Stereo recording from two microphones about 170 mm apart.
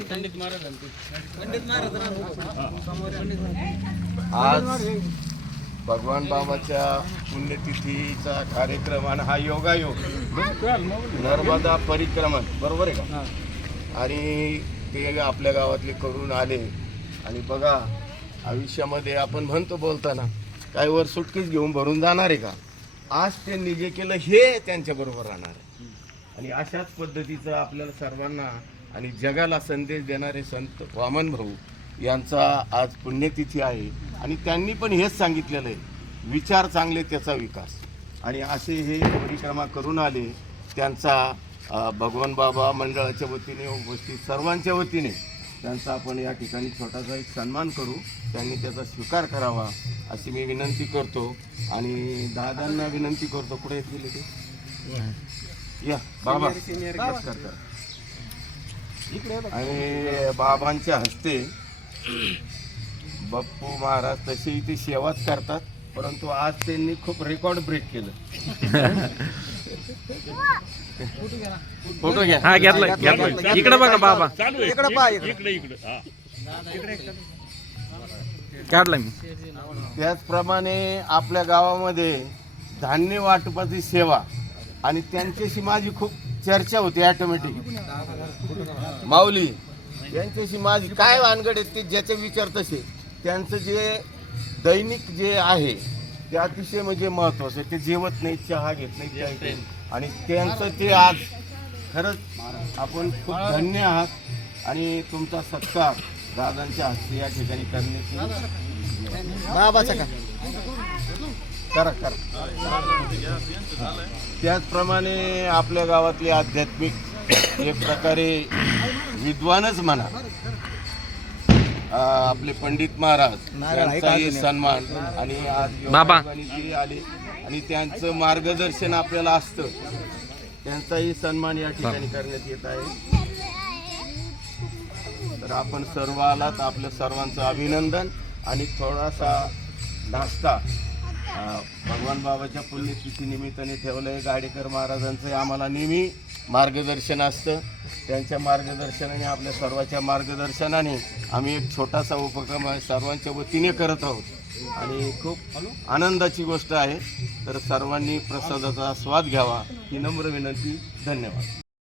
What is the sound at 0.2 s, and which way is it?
Speech, 50° left (ahead or behind).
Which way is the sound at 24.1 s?
45° right (ahead or behind).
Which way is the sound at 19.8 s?
25° right (ahead or behind).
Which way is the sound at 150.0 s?
15° right (ahead or behind).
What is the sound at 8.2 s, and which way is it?
Speech, 25° right (ahead or behind).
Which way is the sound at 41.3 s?
20° right (ahead or behind).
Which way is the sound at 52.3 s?
35° right (ahead or behind).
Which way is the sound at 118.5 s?
10° right (ahead or behind).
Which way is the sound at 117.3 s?
60° right (ahead or behind).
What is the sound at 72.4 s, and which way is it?
Speech, 10° right (ahead or behind).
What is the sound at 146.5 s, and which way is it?
Speech, 25° right (ahead or behind).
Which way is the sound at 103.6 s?
30° right (ahead or behind).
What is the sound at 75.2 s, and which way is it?
Speech, 45° left (ahead or behind).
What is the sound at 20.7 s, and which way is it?
Speech, 10° right (ahead or behind).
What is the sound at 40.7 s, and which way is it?
A man's voice, 45° right (ahead or behind).